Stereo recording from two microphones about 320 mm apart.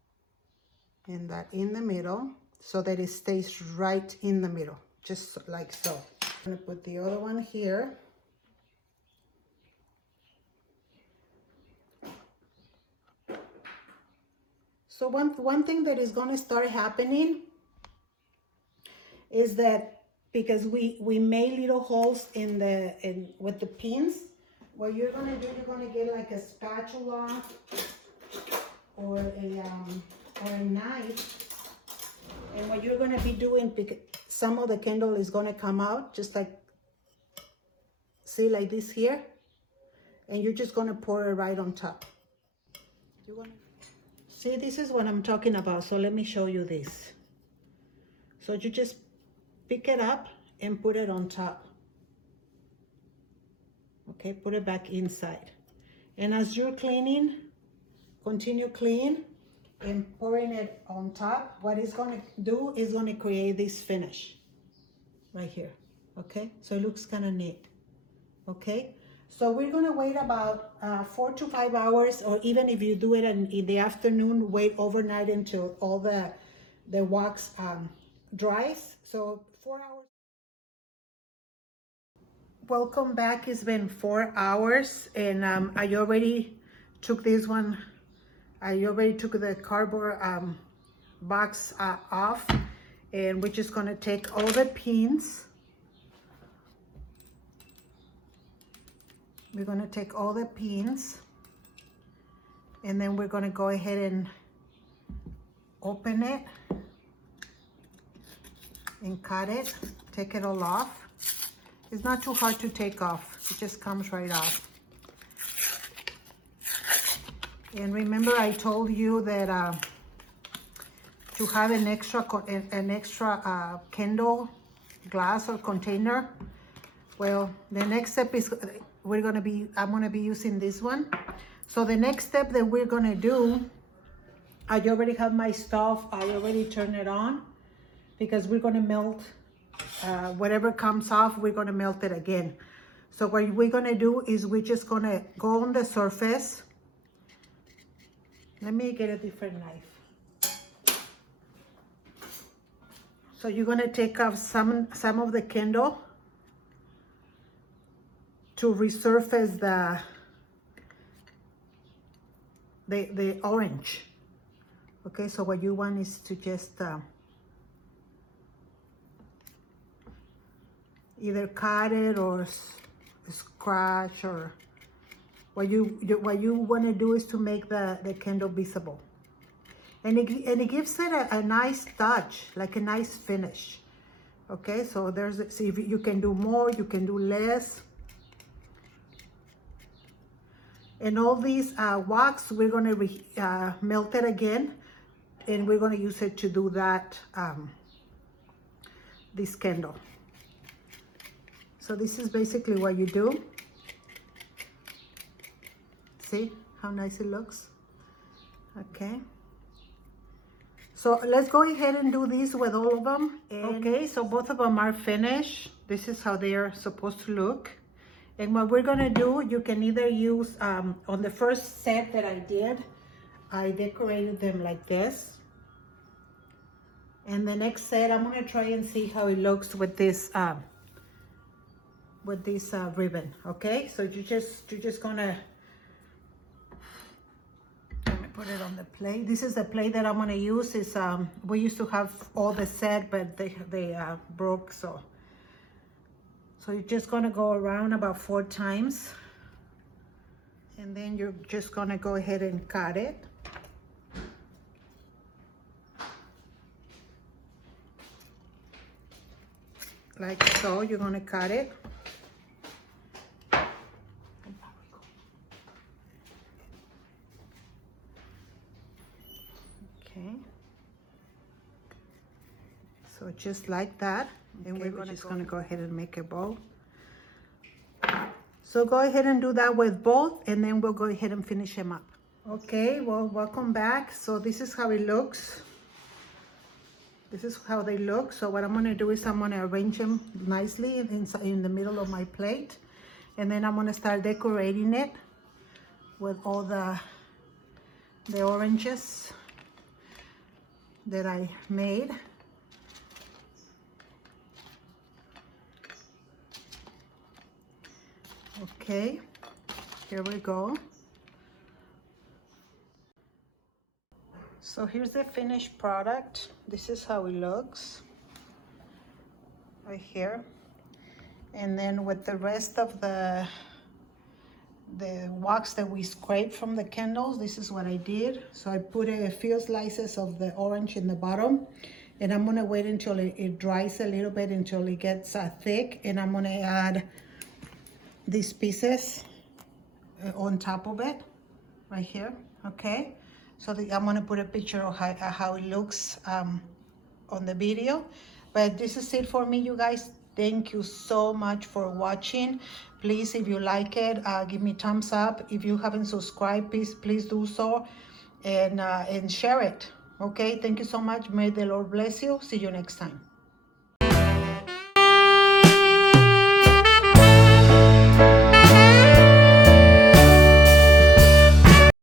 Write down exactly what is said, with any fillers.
and that in the middle so that it stays right in the middle, just like so. I'm gonna put the other one here. So one, one thing that is gonna start happening is that because we, we made little holes in the, in, with the pins, what you're gonna do, you're gonna get like a spatula or a, um, or a knife. And what you're gonna be doing, because some of the candle is gonna come out, just like, see, like this here. And you're just gonna pour it right on top. You're gonna see, this is what I'm talking about. So let me show you this. So you just pick it up and put it on top. Okay, put it back inside. And as you're cleaning, continue clean and pouring it on top. What it's gonna do is gonna create this finish right here. Okay, so it looks kind of neat. Okay, so we're gonna wait about uh, four to five hours, or even if you do it in, in the afternoon, wait overnight until all the, the wax um, dries. So four hours. Welcome back. It's been four hours and um, I already took this one. I already took the cardboard um, box uh, off, and we're just gonna take all the pins. We're gonna take all the pins and then we're gonna go ahead and open it and cut it, take it all off. It's not too hard to take off. It just comes right off. And remember, I told you that uh, to have an extra an extra uh, candle glass or container. Well, the next step is we're gonna be. I'm gonna be using this one. So the next step that we're gonna do, I already have my stove. I already turned it on because we're gonna melt uh, whatever comes off. We're gonna melt it again. So what we're gonna do is we're just gonna go on the surface. Let me get a different knife. So you're gonna take off some some of the candle to resurface the the the orange. Okay, so what you want is to just uh, either cut it or scratch, or what you what you want to do is to make the the candle visible, and it and it gives it a, a nice touch, like a nice finish. Okay, so there's see if you can do more, you can do less. And all these uh, wax, we're going to re uh, melt it again, and we're going to use it to do that, um, this candle. So this is basically what you do. See how nice it looks? Okay. So let's go ahead and do this with all of them. And okay, so both of them are finished. This is how they are supposed to look. And what we're gonna do, you can either use, um, on the first set that I did, I decorated them like this. And the next set, I'm gonna try and see how it looks with this, um, with this uh, ribbon. Okay, so you just, you're just gonna, put it on the plate. This is the plate that I'm gonna use. Is um we used to have all the set, but they they uh, broke. So so you're just gonna go around about four times, and then you're just gonna go ahead and cut it. Like so. You're gonna cut it. So just like that, and okay, we're, we're just going to go ahead and make a bow. So go ahead and do that with both, and then we'll go ahead and finish them up. Okay, well, welcome back. So this is how it looks. This is how they look. So what I'm going to do is I'm going to arrange them nicely in, in the middle of my plate, and then I'm going to start decorating it with all the the oranges that I made. Okay, here we go. So here's the finished product. This is how it looks right here. And then with the rest of the the wax that we scraped from the candles, this is what I did. So I put a few slices of the orange in the bottom, and I'm gonna wait until it, it dries a little bit, until it gets uh, thick, and I'm gonna add these pieces uh, on top of it right here. Okay, so the, I'm gonna put a picture of how, uh, how it looks um, on the video. But this is it for me, you guys. Thank you so much for watching. Please, if you like it, uh, give me thumbs up. If you haven't subscribed, please please do so, and uh, and share it. Okay, thank you so much. May the Lord bless you. See you next time.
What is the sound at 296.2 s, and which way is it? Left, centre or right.
Speech, centre.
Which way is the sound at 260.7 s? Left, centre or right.
Centre.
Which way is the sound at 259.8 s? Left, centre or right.
Centre.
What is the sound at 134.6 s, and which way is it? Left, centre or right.
Speech, centre.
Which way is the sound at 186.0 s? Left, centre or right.
Centre.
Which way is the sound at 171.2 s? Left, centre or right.
Centre.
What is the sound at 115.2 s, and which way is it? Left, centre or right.
Tearing, centre.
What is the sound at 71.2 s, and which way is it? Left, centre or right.
A woman's voice, centre.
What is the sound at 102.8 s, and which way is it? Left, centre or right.
Speech, centre.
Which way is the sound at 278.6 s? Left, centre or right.
Centre.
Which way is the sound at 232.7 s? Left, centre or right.
Centre.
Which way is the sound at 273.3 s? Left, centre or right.
Centre.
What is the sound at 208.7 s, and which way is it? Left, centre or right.
Speech, centre.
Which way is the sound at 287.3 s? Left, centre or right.
Centre.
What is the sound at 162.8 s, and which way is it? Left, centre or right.
A woman's voice, centre.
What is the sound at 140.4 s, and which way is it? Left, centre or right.
Speech, centre.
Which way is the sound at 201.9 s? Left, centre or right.
Centre.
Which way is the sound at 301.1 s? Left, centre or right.
Centre.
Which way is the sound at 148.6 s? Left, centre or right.
Centre.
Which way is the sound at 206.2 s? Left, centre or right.
Centre.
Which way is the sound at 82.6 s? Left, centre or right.
Centre.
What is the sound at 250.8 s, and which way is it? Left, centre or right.
Speech, centre.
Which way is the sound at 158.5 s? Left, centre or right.
Centre.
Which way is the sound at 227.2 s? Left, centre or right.
Centre.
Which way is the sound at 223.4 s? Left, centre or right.
Centre.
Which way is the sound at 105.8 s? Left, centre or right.
Centre.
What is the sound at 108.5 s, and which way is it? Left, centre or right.
Speech, centre.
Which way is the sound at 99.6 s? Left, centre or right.
Centre.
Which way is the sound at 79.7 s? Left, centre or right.
Centre.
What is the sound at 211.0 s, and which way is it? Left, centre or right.
Speech, centre.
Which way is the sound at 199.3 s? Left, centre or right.
Centre.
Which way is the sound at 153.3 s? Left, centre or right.
Centre.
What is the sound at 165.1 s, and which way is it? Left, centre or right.
A woman's voice, centre.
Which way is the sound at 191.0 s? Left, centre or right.
Centre.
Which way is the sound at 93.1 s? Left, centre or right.
Centre.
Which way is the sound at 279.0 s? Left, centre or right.
Centre.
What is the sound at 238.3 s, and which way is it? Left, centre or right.
Speech, centre.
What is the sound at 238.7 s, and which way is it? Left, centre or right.
Speech, centre.